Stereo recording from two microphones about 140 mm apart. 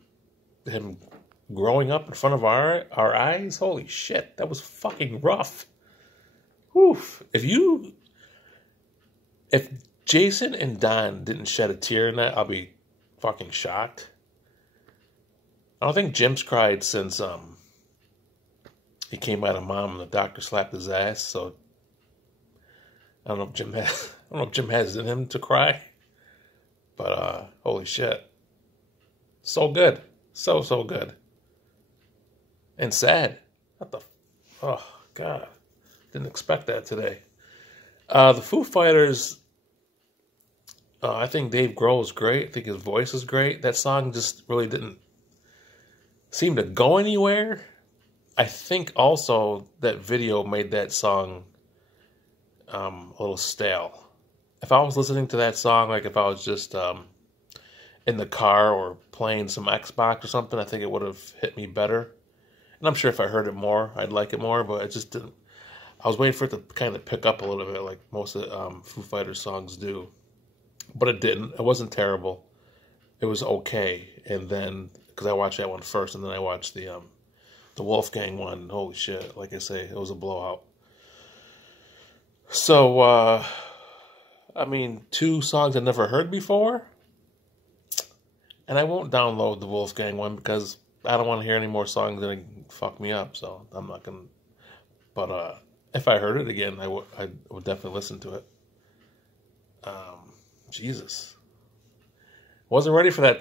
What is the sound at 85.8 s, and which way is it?
Speech, 25° left (ahead or behind).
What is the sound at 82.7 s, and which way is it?
Speech, 20° left (ahead or behind).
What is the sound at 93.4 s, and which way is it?
Speech, 20° left (ahead or behind).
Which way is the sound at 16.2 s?
20° left (ahead or behind).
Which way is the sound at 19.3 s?
25° left (ahead or behind).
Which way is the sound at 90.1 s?
25° left (ahead or behind).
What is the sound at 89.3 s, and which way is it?
Speech, 55° left (ahead or behind).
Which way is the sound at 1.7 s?
25° left (ahead or behind).